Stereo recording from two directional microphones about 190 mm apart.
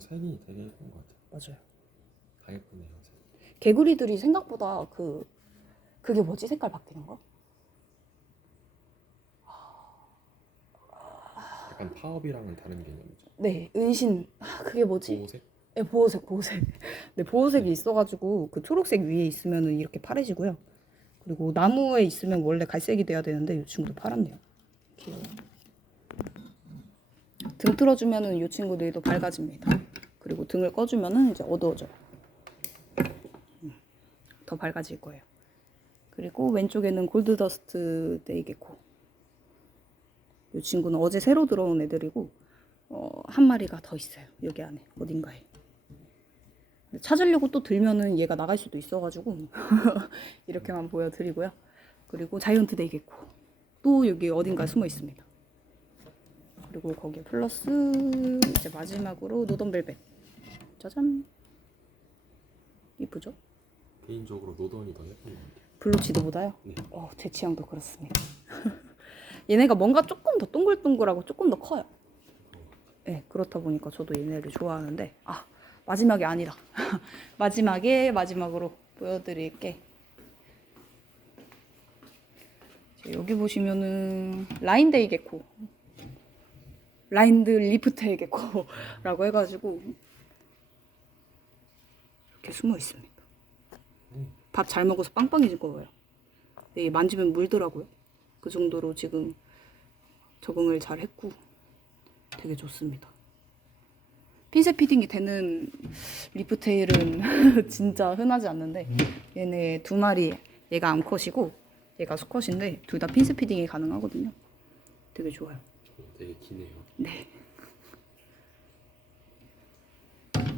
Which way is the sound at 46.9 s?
5° left (ahead or behind).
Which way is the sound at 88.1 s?
15° right (ahead or behind).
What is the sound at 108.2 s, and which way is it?
Speech, 5° left (ahead or behind).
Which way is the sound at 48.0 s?
20° right (ahead or behind).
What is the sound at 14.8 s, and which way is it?
Speech, centre (ahead or behind).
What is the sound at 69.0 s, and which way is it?
Speech, 5° left (ahead or behind).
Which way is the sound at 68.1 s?
15° left (ahead or behind).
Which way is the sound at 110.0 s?
15° left (ahead or behind).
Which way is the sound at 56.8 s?
5° left (ahead or behind).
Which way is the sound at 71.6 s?
25° right (ahead or behind).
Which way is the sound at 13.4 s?
15° right (ahead or behind).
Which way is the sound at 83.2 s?
Centre (ahead or behind).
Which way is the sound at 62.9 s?
Centre (ahead or behind).